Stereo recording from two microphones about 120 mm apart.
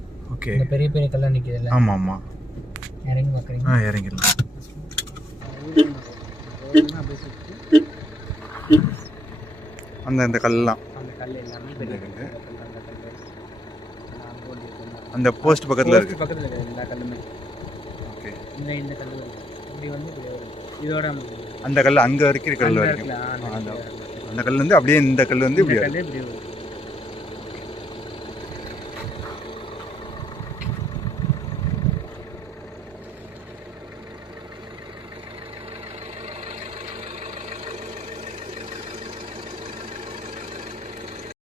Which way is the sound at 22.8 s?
60° left (ahead or behind).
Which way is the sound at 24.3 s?
15° left (ahead or behind).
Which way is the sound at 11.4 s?
30° left (ahead or behind).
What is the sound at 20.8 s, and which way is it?
Speech, 45° left (ahead or behind).